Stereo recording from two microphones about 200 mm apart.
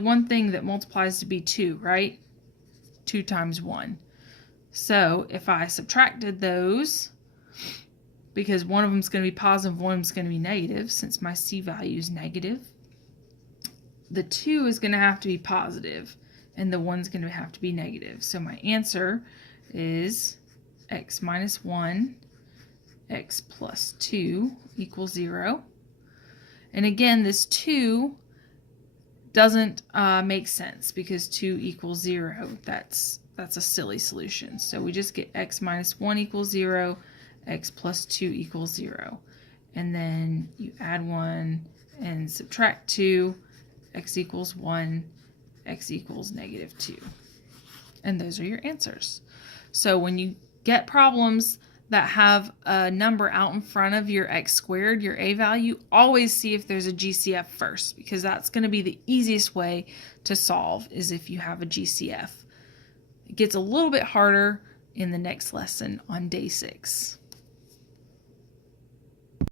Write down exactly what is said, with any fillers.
one thing that multiplies to be two, right? two times one. So if I subtracted those, because one of them is going to be positive, one of them is going to be negative, since my C value is negative, the two is going to have to be positive, and the one's going to have to be negative. So my answer is x minus one, x plus two equals zero. And again, this two doesn't uh, make sense because two equals zero. That's that's a silly solution. So we just get x minus one equals zero, x plus two equals zero. And then you add one and subtract two, x equals one, x equals negative two. And those are your answers. So when you get problems that have a number out in front of your x squared, your a value, always see if there's a G C F first, because that's going to be the easiest way to solve, is if you have a G C F. It gets a little bit harder in the next lesson on day six.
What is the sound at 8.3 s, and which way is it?
Speech, 50° left (ahead or behind).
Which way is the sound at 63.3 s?
50° left (ahead or behind).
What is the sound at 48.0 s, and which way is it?
Speech, 55° left (ahead or behind).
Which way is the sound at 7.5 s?
50° left (ahead or behind).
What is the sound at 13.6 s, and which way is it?
Speech, 50° left (ahead or behind).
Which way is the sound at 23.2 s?
50° left (ahead or behind).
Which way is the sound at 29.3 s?
50° left (ahead or behind).